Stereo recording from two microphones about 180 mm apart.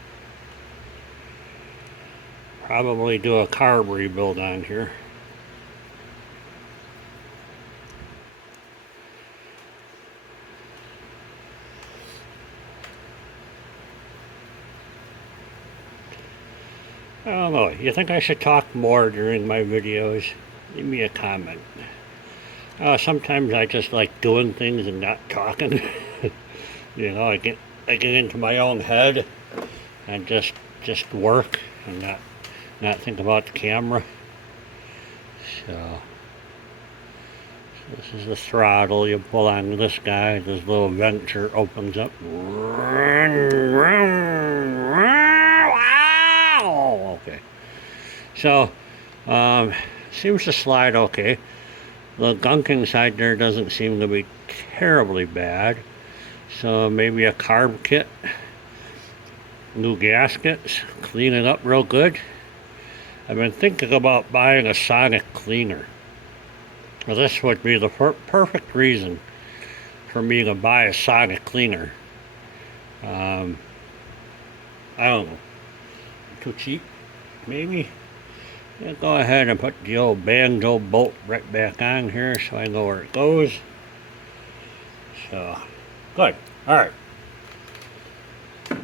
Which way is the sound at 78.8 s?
55° right (ahead or behind).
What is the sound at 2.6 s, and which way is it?
Speech, 55° right (ahead or behind).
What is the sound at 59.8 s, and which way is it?
Speech, 55° right (ahead or behind).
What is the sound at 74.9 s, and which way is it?
Speech, 50° right (ahead or behind).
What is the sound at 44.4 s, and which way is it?
Cat, 45° right (ahead or behind).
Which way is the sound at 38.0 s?
55° right (ahead or behind).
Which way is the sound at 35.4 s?
60° right (ahead or behind).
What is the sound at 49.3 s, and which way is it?
Speech, 55° right (ahead or behind).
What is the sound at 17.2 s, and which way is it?
Speech, 55° right (ahead or behind).